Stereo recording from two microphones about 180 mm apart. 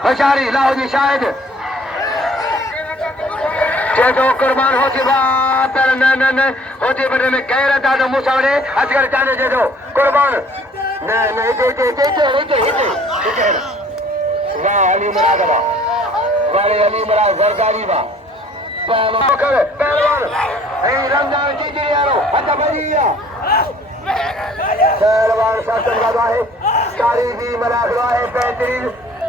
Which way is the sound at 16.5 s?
35° right (ahead or behind).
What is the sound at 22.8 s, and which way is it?
A man's voice, 45° right (ahead or behind).